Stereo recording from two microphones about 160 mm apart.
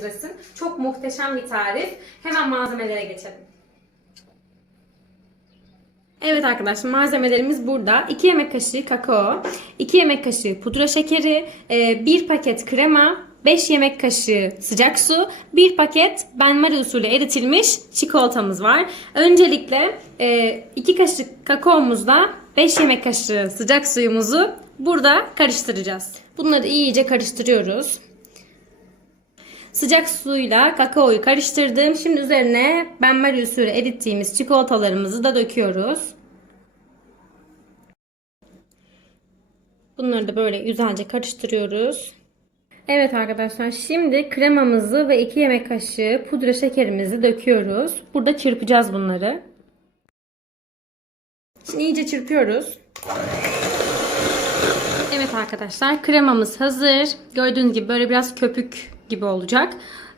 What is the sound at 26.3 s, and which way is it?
A woman's voice, 55° right (ahead or behind).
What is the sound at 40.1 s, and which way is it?
Speech, 45° right (ahead or behind).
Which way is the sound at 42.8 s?
70° right (ahead or behind).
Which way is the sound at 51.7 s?
80° right.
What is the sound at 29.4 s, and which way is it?
A woman's voice, 40° right (ahead or behind).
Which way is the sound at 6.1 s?
30° right (ahead or behind).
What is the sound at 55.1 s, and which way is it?
A woman's voice, 20° right (ahead or behind).